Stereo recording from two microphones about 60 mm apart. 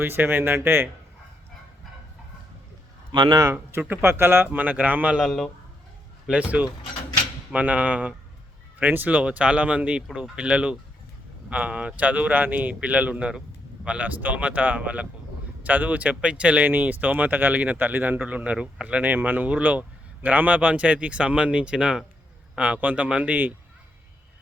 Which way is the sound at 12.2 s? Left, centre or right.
Right.